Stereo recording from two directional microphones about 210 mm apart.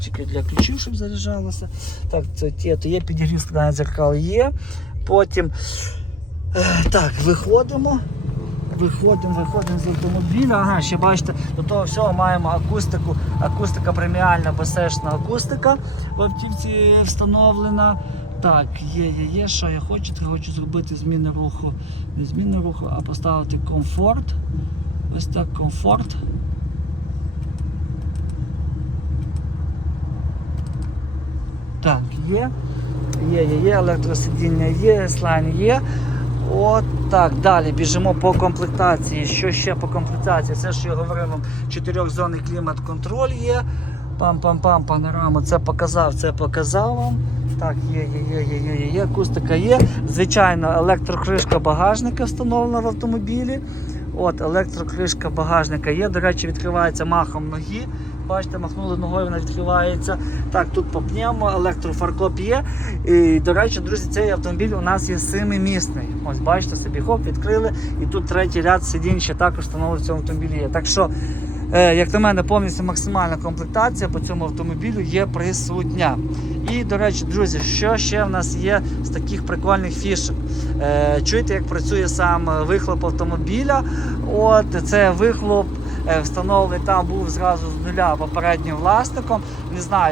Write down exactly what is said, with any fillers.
для ключів, щоб заряджалося. Так, це є, то є підігрів складання дзеркал, є. Потім, так, виходимо. Виходимо, виходимо з автомобіля. Ага, ще бачите, до того всього маємо акустику. Акустика преміальна, басешна акустика в автівці встановлена. Так, є, є, є, що я хочу, я хочу зробити зміни руху, не зміни руху, а поставити комфорт. Ось так, комфорт. Так, є, є, є, є, електросидіння є, слайн є. От так, далі біжимо по комплектації. Що ще по комплектації? Це, що я говорив вам, чотирьохзонний клімат-контроль є. Пам-пам-пам, панораму, це показав, це показав вам. Так, є, є, є, є, є, є, акустика є. Звичайно, електрокришка багажника встановлена в автомобілі. От, електрокришка багажника є. До речі, відкривається махом ноги. Бачите, махнули ногою, вона відкривається. Так, тут по пневмо, електрофаркоп є. І, до речі, друзі, цей автомобіль у нас є семимісний. Ось, бачите, собі хоп, відкрили. І тут третій ряд сидінь ще також встановлений в цьому автомобілі є. Так що, е, як на мене, повністю максимальна комплектація по цьому автомобілю є присутня. І, до речі, друзі, що ще в нас є з таких прикольних фішок? Е, чуєте, як працює сам вихлоп автомобіля? От, це вихлоп встановлений там був зразу з нуля попереднім власником. Не знаю,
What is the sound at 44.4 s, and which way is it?
Speech, 20° right (ahead or behind).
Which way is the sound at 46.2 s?
30° left (ahead or behind).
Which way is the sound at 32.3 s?
15° right (ahead or behind).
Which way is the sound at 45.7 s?
20° left (ahead or behind).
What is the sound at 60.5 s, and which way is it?
Speech, centre (ahead or behind).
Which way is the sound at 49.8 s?
10° left (ahead or behind).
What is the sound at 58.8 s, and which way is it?
Speech, 25° left (ahead or behind).